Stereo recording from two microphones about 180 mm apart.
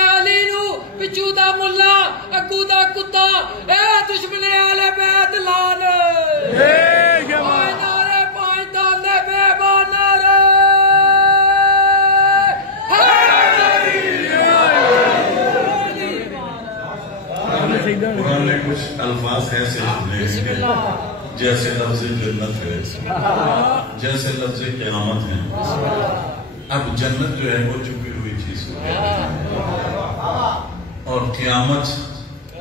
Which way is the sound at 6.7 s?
60° left (ahead or behind).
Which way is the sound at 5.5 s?
50° right (ahead or behind).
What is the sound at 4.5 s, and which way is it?
Music, 55° right (ahead or behind).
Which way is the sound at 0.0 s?
50° right (ahead or behind).